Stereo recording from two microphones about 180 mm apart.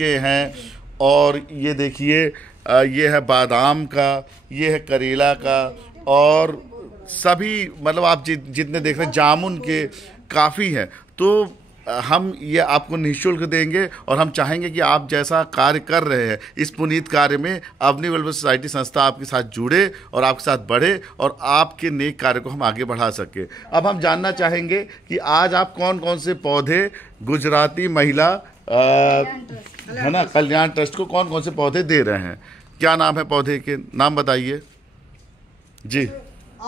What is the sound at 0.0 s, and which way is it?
A man's voice, centre (ahead or behind).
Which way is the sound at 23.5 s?
20° left (ahead or behind).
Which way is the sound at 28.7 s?
35° left (ahead or behind).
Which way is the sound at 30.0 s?
30° left (ahead or behind).